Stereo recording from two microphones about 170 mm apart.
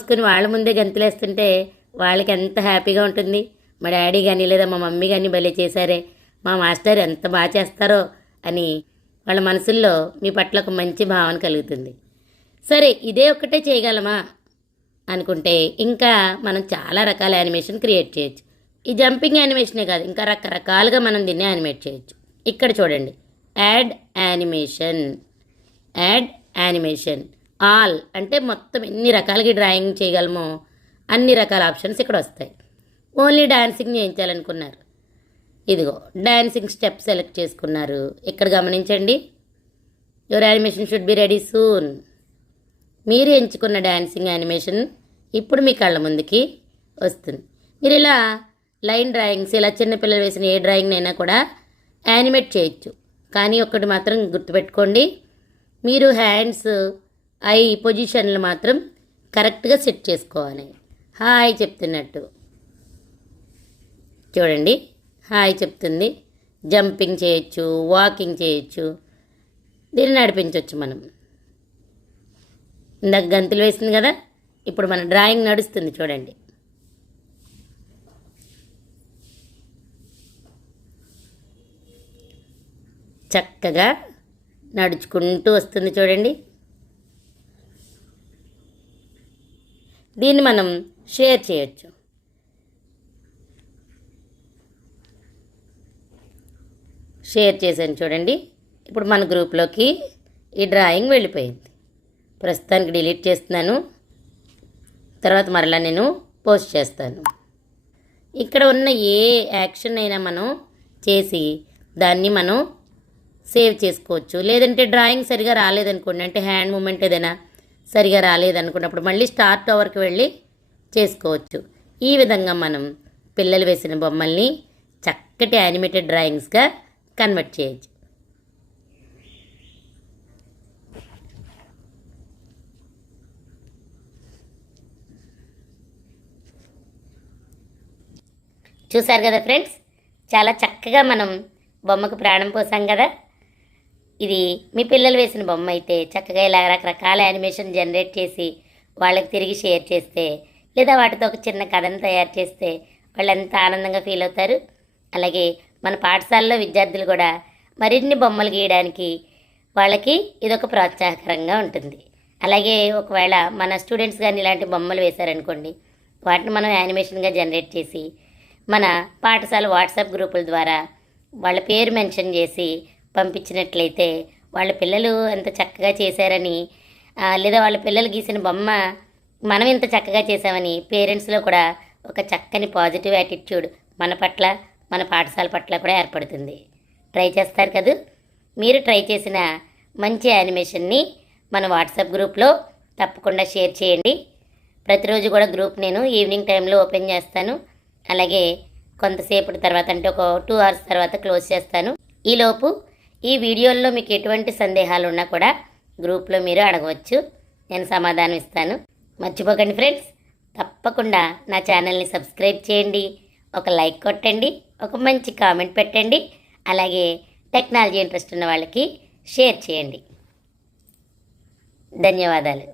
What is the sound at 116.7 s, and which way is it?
Speech, 10° left (ahead or behind).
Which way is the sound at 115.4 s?
20° left (ahead or behind).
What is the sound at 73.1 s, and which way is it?
A woman's voice, 10° right (ahead or behind).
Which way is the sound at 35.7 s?
20° left (ahead or behind).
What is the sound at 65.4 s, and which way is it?
A woman's voice, 20° left (ahead or behind).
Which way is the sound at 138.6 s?
Centre (ahead or behind).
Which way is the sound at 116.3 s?
5° right (ahead or behind).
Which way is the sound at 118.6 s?
15° left (ahead or behind).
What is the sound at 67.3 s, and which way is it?
Speech, 20° left (ahead or behind).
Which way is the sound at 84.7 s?
10° left (ahead or behind).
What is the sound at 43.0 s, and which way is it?
A woman's voice, 20° left (ahead or behind).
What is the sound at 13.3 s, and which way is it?
A woman's voice, 15° left (ahead or behind).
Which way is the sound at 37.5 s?
20° left (ahead or behind).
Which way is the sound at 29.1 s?
5° right (ahead or behind).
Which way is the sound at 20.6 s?
10° right (ahead or behind).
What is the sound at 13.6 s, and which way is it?
Speech, 10° right (ahead or behind).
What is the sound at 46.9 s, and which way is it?
A woman's voice, 15° left (ahead or behind).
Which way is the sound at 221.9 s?
Centre (ahead or behind).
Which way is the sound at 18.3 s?
10° right (ahead or behind).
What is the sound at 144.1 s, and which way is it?
A woman's voice, centre (ahead or behind).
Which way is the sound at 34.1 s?
15° left (ahead or behind).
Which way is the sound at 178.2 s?
5° right (ahead or behind).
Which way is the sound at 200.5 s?
Centre (ahead or behind).